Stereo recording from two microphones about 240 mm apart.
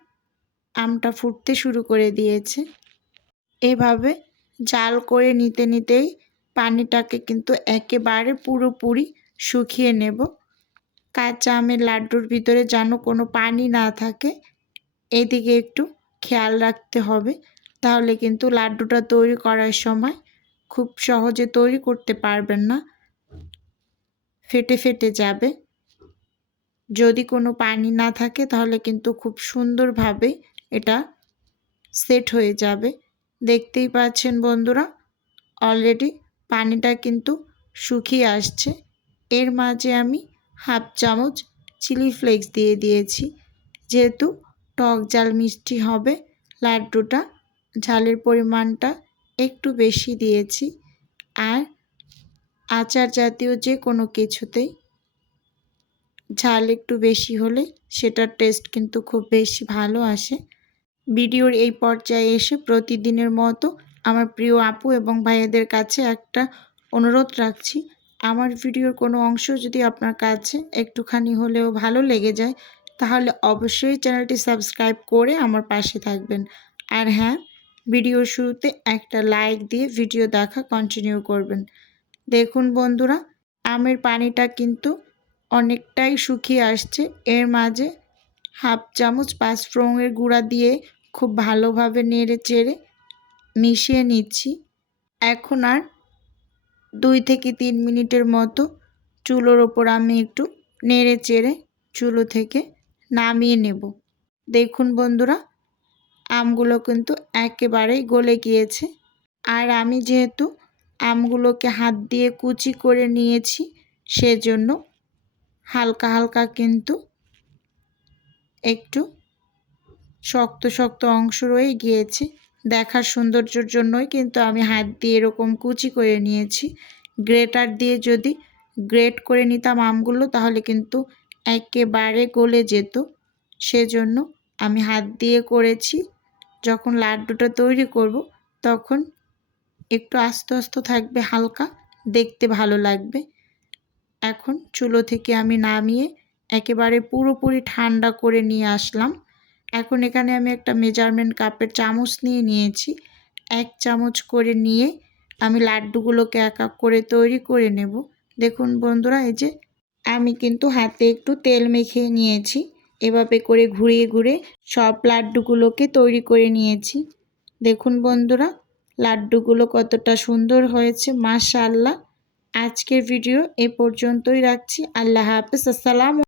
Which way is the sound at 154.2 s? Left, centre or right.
Left.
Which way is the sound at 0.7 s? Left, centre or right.
Left.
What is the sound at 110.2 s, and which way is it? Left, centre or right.
Speech, left.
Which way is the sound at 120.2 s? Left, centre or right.
Left.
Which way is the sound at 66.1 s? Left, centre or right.
Left.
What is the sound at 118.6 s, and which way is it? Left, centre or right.
Speech, left.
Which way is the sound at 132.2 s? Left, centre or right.
Left.